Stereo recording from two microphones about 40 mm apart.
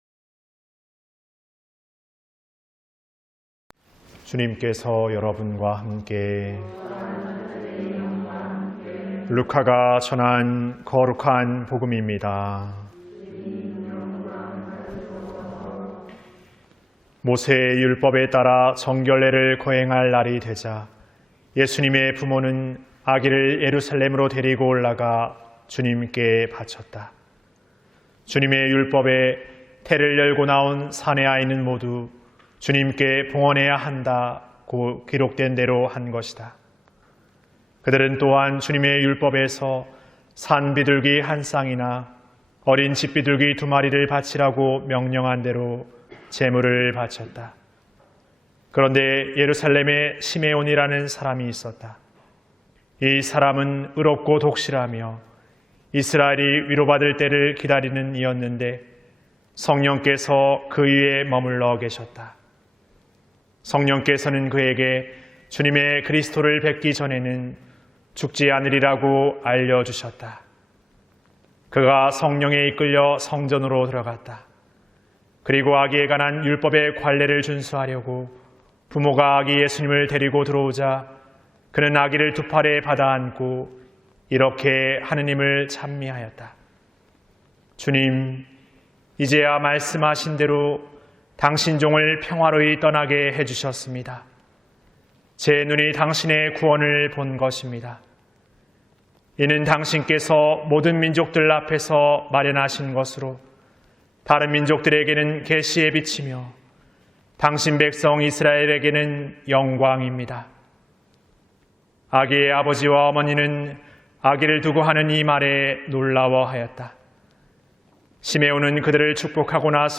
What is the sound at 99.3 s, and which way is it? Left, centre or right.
A man's voice, centre.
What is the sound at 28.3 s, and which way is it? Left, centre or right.
A man's voice, centre.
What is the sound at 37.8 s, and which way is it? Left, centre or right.
A man's voice, centre.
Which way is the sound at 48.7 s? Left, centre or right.
Centre.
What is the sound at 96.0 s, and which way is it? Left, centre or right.
A man's voice, centre.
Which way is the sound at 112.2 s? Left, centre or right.
Centre.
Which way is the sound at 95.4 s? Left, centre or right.
Centre.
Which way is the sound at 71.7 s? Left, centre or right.
Centre.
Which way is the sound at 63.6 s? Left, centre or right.
Centre.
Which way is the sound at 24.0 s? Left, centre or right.
Centre.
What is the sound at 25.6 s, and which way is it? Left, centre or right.
A man's voice, centre.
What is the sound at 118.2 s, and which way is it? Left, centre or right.
A man's voice, centre.